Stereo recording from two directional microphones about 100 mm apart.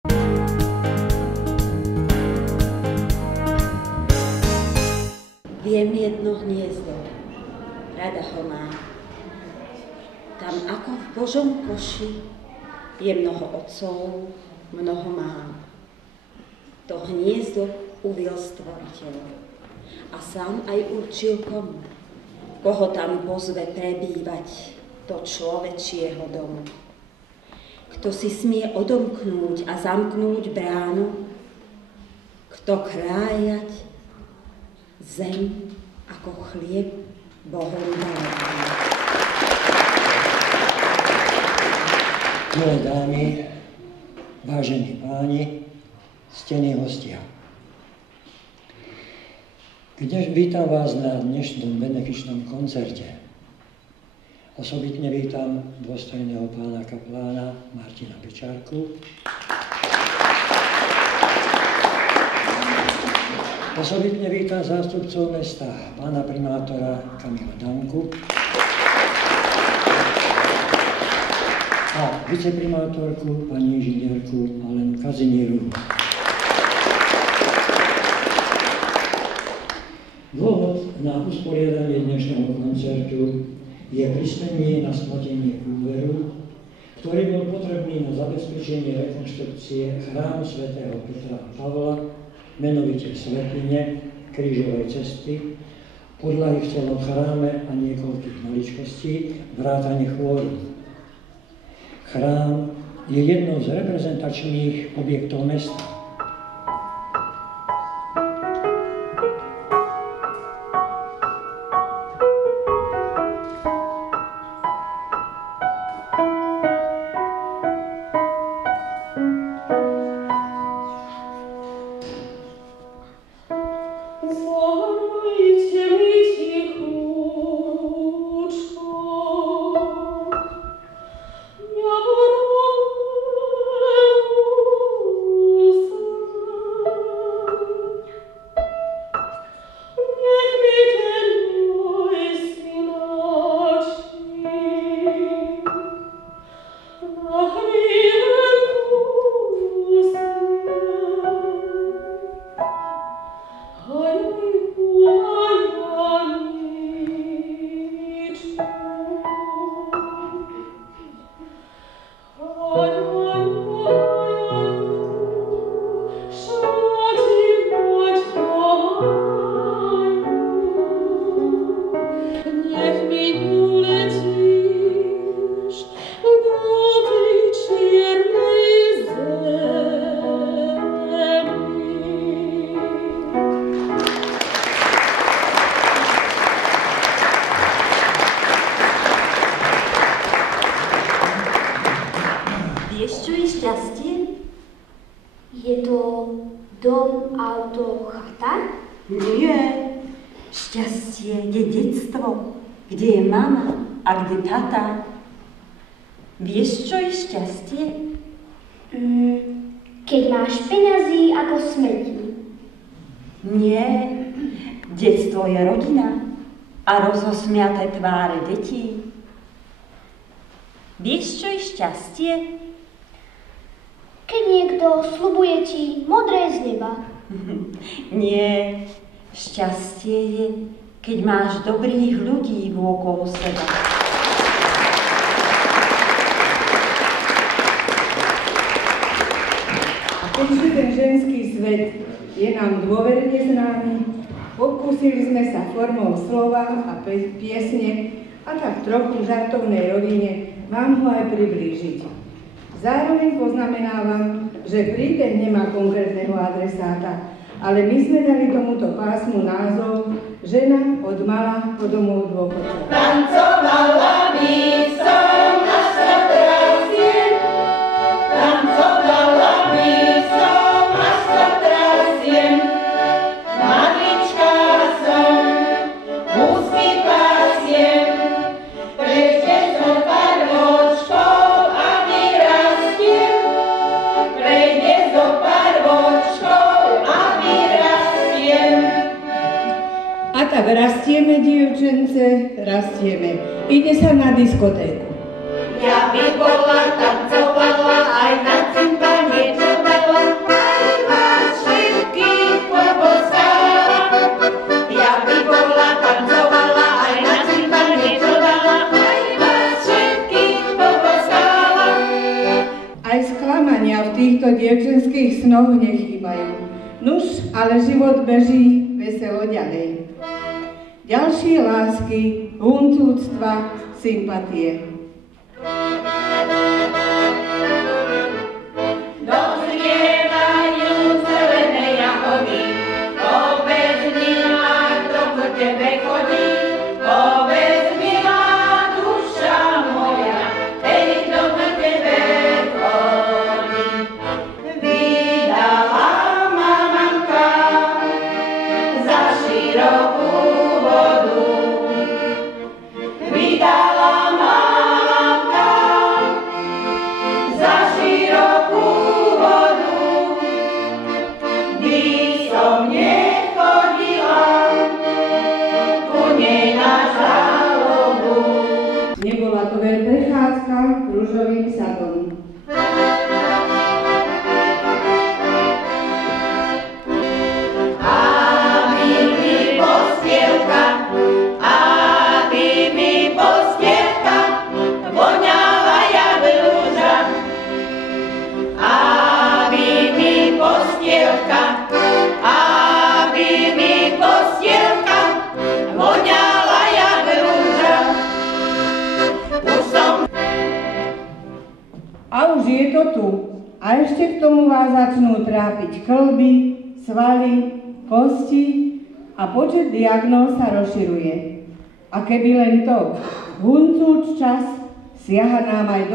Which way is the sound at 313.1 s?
10° right (ahead or behind).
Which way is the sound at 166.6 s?
60° left (ahead or behind).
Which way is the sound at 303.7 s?
40° left (ahead or behind).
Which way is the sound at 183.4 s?
15° left (ahead or behind).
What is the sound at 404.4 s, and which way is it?
A woman's voice, 50° left (ahead or behind).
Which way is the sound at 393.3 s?
10° right (ahead or behind).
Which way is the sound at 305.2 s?
35° left (ahead or behind).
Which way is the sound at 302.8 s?
40° left (ahead or behind).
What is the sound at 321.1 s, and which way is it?
A woman's voice, 10° right (ahead or behind).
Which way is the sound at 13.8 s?
50° left (ahead or behind).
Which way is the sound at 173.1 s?
35° left (ahead or behind).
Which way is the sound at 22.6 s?
45° left (ahead or behind).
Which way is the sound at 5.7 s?
55° left (ahead or behind).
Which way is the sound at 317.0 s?
10° right (ahead or behind).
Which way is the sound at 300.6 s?
25° left (ahead or behind).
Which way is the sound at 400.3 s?
20° left (ahead or behind).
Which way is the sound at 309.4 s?
55° left (ahead or behind).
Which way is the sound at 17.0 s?
50° left (ahead or behind).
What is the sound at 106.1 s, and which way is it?
Music, 15° left (ahead or behind).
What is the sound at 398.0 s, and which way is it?
Accordion, 35° left (ahead or behind).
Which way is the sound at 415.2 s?
50° left (ahead or behind).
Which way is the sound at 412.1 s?
55° left (ahead or behind).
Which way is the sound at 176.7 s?
30° left (ahead or behind).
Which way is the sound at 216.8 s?
10° left (ahead or behind).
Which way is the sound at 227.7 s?
10° left (ahead or behind).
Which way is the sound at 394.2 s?
Centre (ahead or behind).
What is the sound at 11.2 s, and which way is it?
A woman's voice, 50° left (ahead or behind).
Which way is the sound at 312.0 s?
50° left (ahead or behind).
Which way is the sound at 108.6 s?
15° left (ahead or behind).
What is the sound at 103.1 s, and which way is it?
A man's voice, 55° left (ahead or behind).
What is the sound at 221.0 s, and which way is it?
A woman's voice, 10° left (ahead or behind).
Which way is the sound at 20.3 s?
45° left (ahead or behind).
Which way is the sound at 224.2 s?
15° left (ahead or behind).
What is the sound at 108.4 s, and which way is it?
Music, 30° left (ahead or behind).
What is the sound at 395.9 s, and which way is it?
Choir, centre (ahead or behind).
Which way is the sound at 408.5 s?
50° left (ahead or behind).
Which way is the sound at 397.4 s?
35° left (ahead or behind).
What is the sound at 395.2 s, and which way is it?
Brass instrument, 25° left (ahead or behind).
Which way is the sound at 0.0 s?
Centre (ahead or behind).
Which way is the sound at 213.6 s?
10° left (ahead or behind).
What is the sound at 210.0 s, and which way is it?
A child's voice, 15° left (ahead or behind).